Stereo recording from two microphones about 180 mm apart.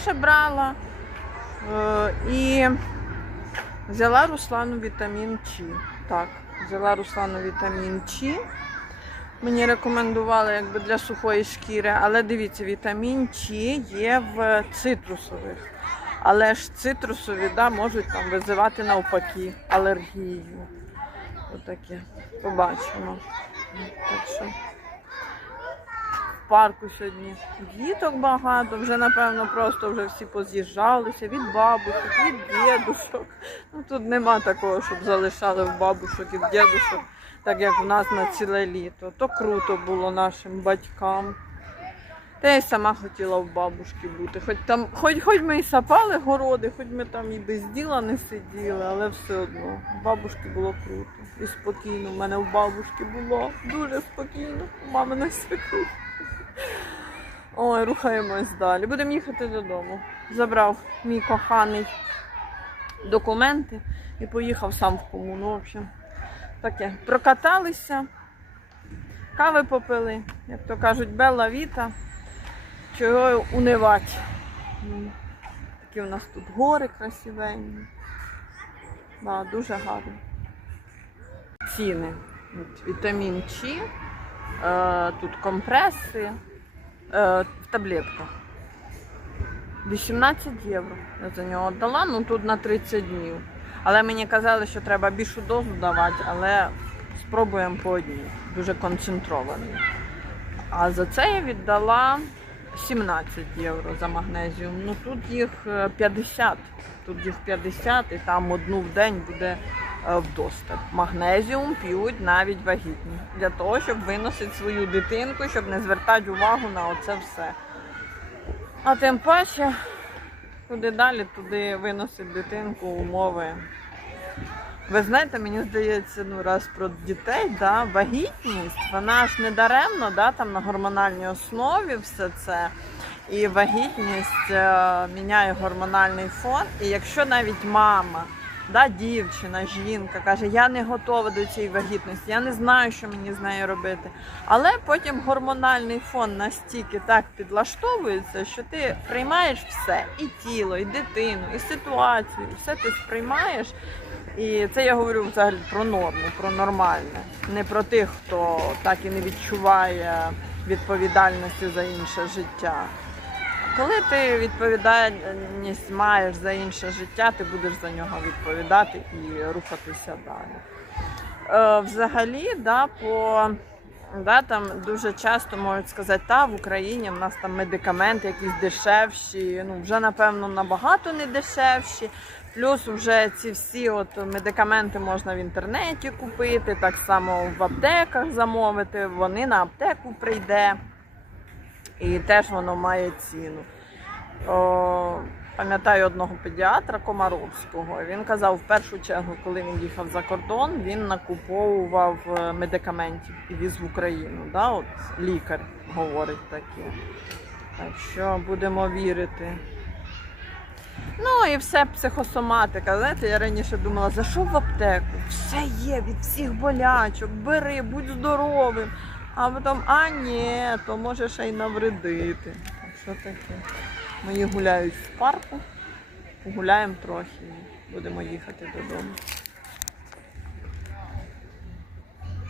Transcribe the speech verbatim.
Брала е, і взяла Руслану вітамін Ч. Так, взяла Руслану вітамін Ч. Мені рекомендували якби для сухої шкіри, але дивіться, вітамін Ч є в цитрусових. Але ж цитрусові, да, можуть там визивати навпаки алергію. Отаке. Побачимо. Так що в парку сьогодні діток багато, вже напевно просто вже всі поз'їжджалися від бабушок, від дідушок. Ну, тут нема такого, щоб залишали в бабушок і в дідушок, так як в нас на ціле літо. То круто було нашим батькам. Та я й сама хотіла в бабушки бути. Хоч, там, хоч, хоч ми і сапали городи, хоч ми там і без діла не сиділи, але все одно. В бабушки було круто. І спокійно. У мене в бабушки було дуже спокійно. У мами на свекру. Ой, рухаємось далі. Будемо їхати додому. Забрав мій коханий документи і поїхав сам в комуну. В общем, таке. Прокаталися, кави попили. Як то кажуть, белла віта. Чого унивати. Такі у нас тут гори красивенні. Да, дуже гарно. Ціни. Вітамін Ч. Тут компреси в таблетках. вісімнадцять євро я за нього дала, ну тут на тридцять днів. Але мені казали, що треба більшу дозу давати, але спробуємо по одній. Дуже концентрований. А за це я віддала сімнадцять євро за магнезіум. Ну тут їх п'ятдесят. Тут їх п'ятдесят і там одну в день буде вдосталь. Магнезіум п'ють навіть вагітні. Для того, щоб виносити свою дитинку, щоб не звертати увагу на оце все. А тим паче, куди далі, туди виносить дитинку умови. Ви знаєте, мені здається, ну раз про дітей, да, вагітність, вона ж не даремно, да, там на гормональній основі все це. І вагітність е, міняє гормональний фон. І якщо навіть мама, да, дівчина, жінка каже, я не готова до цієї вагітності, я не знаю, що мені з нею робити. Але потім гормональний фон настільки так підлаштовується, що ти приймаєш все, і тіло, і дитину, і ситуацію, все ти сприймаєш. І це я говорю взагалі про норму, про нормальне. Не про тих, хто так і не відчуває відповідальності за інше життя. Коли ти відповідальність маєш за інше життя, ти будеш за нього відповідати і рухатися далі. Е, взагалі, да, по, да, там дуже часто можуть сказати, та в Україні в нас там медикаменти якісь дешевші, ну вже напевно набагато не дешевші. Плюс вже ці всі от медикаменти можна в інтернеті купити, так само в аптеках замовити, вони на аптеку прийде. І теж воно має ціну. Пам'ятаю одного педіатра Комаровського. Він казав, в першу чергу, коли він їхав за кордон, він накуповував медикаментів і віз в Україну. Да? От лікар говорить таке. Так що будемо вірити. Ну і все психосоматика. Знаєте, я раніше думала, за що в аптеку? Все є, від всіх болячок, бери, будь здоровим. А потім, а ні, то може ще й навредити. Що таке? Мої гуляють в парку, погуляємо трохи і будемо їхати додому.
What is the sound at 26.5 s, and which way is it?
Speech, 10° right (ahead or behind).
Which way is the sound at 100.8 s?
Centre (ahead or behind).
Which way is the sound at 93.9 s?
5° right (ahead or behind).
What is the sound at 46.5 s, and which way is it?
Speech, 10° right (ahead or behind).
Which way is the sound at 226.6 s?
5° right (ahead or behind).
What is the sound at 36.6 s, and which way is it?
A child's voice, 20° left (ahead or behind).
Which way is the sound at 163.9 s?
5° right (ahead or behind).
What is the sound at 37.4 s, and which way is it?
Speech, 10° right (ahead or behind).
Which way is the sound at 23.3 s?
25° left (ahead or behind).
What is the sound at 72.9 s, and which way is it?
Speech, 5° right (ahead or behind).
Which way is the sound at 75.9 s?
10° right (ahead or behind).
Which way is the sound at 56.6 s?
10° right (ahead or behind).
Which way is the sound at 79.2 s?
10° right (ahead or behind).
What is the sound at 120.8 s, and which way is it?
Speech, 10° right (ahead or behind).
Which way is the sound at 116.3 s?
10° right (ahead or behind).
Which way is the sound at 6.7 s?
Centre (ahead or behind).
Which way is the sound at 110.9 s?
5° right (ahead or behind).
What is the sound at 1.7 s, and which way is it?
Speech, centre (ahead or behind).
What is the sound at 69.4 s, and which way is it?
Speech, 10° right (ahead or behind).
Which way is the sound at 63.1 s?
5° right (ahead or behind).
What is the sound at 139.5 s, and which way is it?
Speech, 5° right (ahead or behind).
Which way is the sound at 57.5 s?
10° right (ahead or behind).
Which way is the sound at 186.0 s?
5° right (ahead or behind).